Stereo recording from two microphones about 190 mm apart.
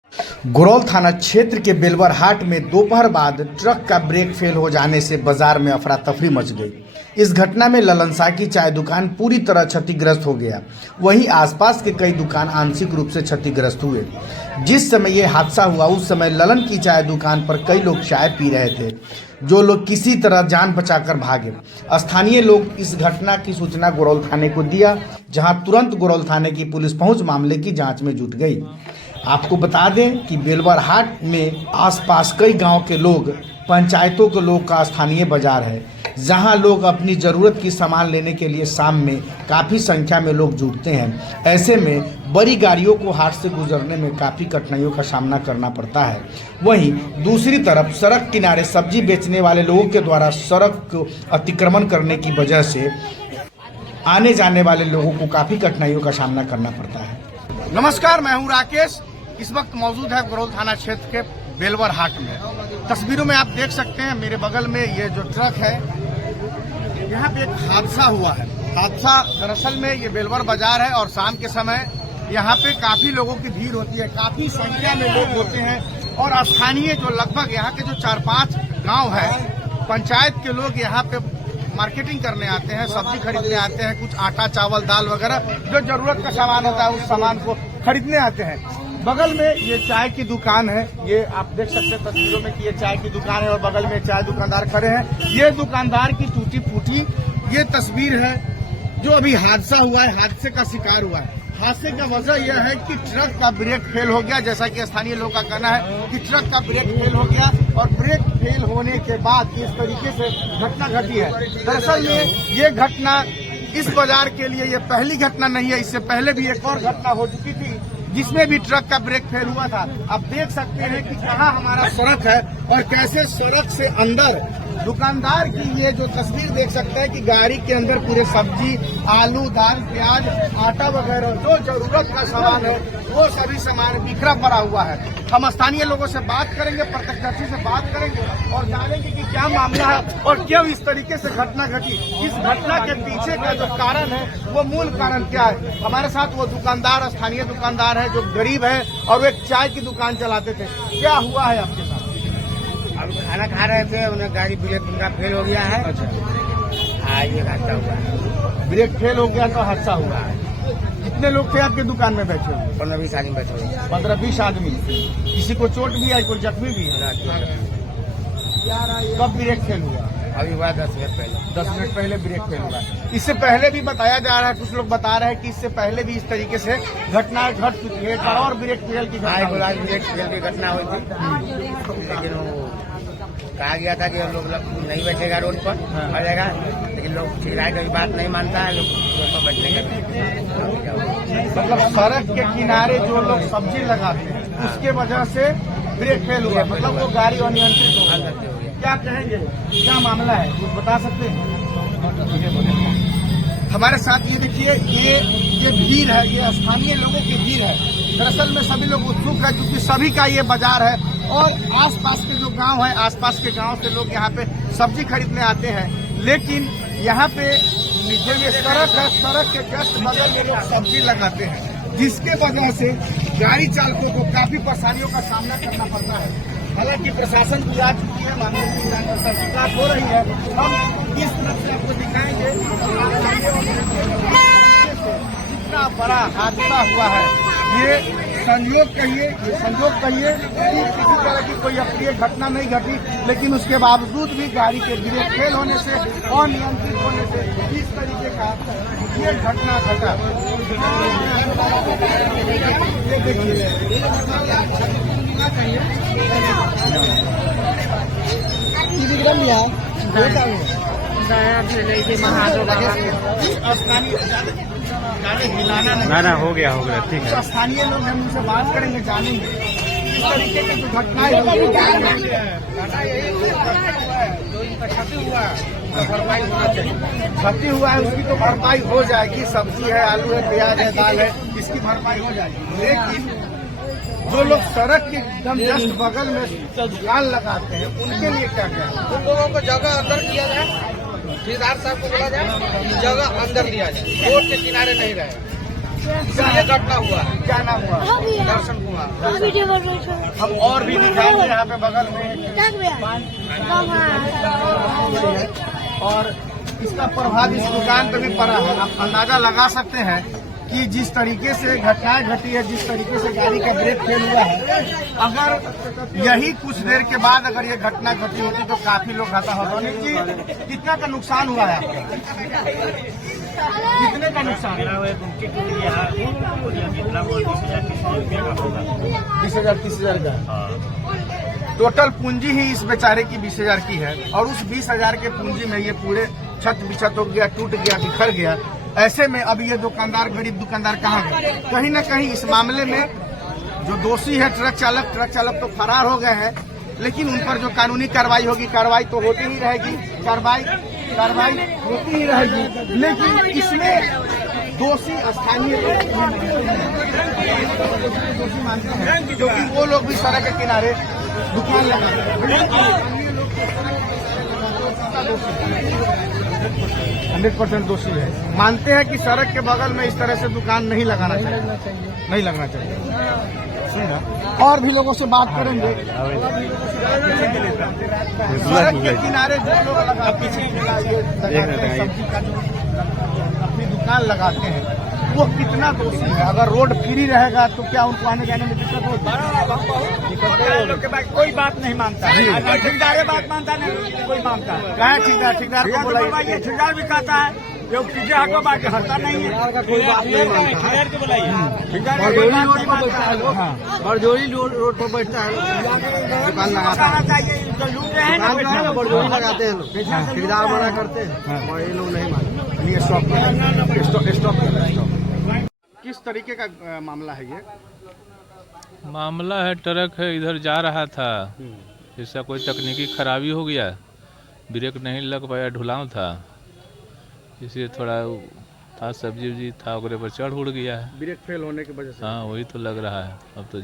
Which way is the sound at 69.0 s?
15° left (ahead or behind).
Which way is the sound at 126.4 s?
40° left (ahead or behind).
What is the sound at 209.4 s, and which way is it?
Speech, 15° right (ahead or behind).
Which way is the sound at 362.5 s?
35° right (ahead or behind).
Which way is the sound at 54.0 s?
30° left (ahead or behind).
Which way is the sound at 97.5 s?
60° left (ahead or behind).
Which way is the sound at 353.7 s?
55° left (ahead or behind).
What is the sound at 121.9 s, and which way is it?
Speech, 55° right (ahead or behind).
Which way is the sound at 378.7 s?
Centre (ahead or behind).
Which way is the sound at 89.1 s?
Centre (ahead or behind).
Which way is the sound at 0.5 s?
20° left (ahead or behind).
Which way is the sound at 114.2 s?
10° left (ahead or behind).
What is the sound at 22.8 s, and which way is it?
A man's voice, 25° left (ahead or behind).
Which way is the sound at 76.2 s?
10° right (ahead or behind).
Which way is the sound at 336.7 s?
10° right (ahead or behind).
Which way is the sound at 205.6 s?
30° right (ahead or behind).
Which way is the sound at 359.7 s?
Centre (ahead or behind).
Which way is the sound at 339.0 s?
5° right (ahead or behind).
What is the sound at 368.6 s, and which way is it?
Speech, 10° left (ahead or behind).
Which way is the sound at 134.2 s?
Centre (ahead or behind).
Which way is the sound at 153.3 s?
10° right (ahead or behind).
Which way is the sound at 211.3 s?
30° right (ahead or behind).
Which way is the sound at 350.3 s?
Centre (ahead or behind).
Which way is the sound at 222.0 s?
50° right (ahead or behind).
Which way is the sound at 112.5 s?
5° right (ahead or behind).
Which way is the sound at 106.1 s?
25° right (ahead or behind).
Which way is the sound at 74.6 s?
45° right (ahead or behind).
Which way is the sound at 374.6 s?
25° right (ahead or behind).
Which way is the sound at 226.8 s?
55° right (ahead or behind).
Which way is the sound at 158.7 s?
Centre (ahead or behind).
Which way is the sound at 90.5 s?
15° left (ahead or behind).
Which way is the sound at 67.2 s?
80° left.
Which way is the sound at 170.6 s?
10° right (ahead or behind).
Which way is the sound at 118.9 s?
5° left (ahead or behind).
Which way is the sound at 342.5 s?
Centre (ahead or behind).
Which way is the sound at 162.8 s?
15° right (ahead or behind).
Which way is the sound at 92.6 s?
Centre (ahead or behind).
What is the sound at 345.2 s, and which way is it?
Speech, 15° left (ahead or behind).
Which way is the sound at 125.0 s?
Centre (ahead or behind).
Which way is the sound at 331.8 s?
10° left (ahead or behind).